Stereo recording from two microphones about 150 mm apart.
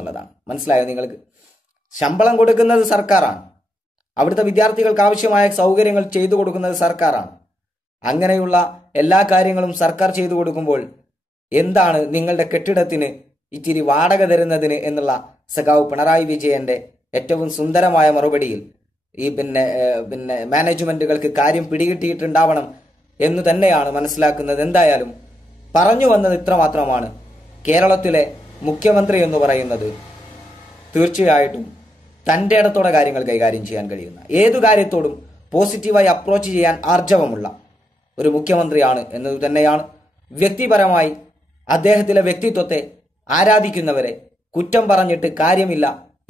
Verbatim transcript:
എന്നുള്ളതാണ്. മനസ്സിലായോ നിങ്ങൾക്ക്? ശമ്പളം കൊടുക്കുന്നത് സർക്കാരാണ്, അവിടുത്തെ വിദ്യാർത്ഥികൾക്ക് ആവശ്യമായ സൗകര്യങ്ങൾ ചെയ്തു കൊടുക്കുന്നത് സർക്കാരാണ്. അങ്ങനെയുള്ള എല്ലാ കാര്യങ്ങളും സർക്കാർ ചെയ്തു കൊടുക്കുമ്പോൾ എന്താണ് നിങ്ങളുടെ കെട്ടിടത്തിന് ഇച്ചിരി വാടക തരുന്നതിന് എന്നുള്ള സഖാവ് പിണറായി വിജയന്റെ ഏറ്റവും സുന്ദരമായ മറുപടിയിൽ ഈ പിന്നെ പിന്നെ മാനേജ്മെന്റുകൾക്ക് കാര്യം പിടികിട്ടിയിട്ടുണ്ടാവണം എന്ന് തന്നെയാണ് മനസ്സിലാക്കുന്നത്. എന്തായാലും പറഞ്ഞു വന്നത് ഇത്ര മാത്രമാണ്. കേരളത്തിലെ മുഖ്യമന്ത്രി എന്ന് പറയുന്നത് തീർച്ചയായിട്ടും തൻ്റെ ഇടത്തോടെ കാര്യങ്ങൾ കൈകാര്യം ചെയ്യാൻ കഴിയുന്ന, ഏതു കാര്യത്തോടും പോസിറ്റീവായി അപ്രോച്ച് ചെയ്യാൻ ആർജവമുള്ള ഒരു മുഖ്യമന്ത്രിയാണ് എന്നത് തന്നെയാണ്. വ്യക്തിപരമായി അദ്ദേഹത്തിലെ വ്യക്തിത്വത്തെ ആരാധിക്കുന്നവരെ കുറ്റം പറഞ്ഞിട്ട് കാര്യമില്ല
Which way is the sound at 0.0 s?
5° right (ahead or behind).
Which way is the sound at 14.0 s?
60° left (ahead or behind).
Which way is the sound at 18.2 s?
10° right (ahead or behind).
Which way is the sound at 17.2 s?
5° right (ahead or behind).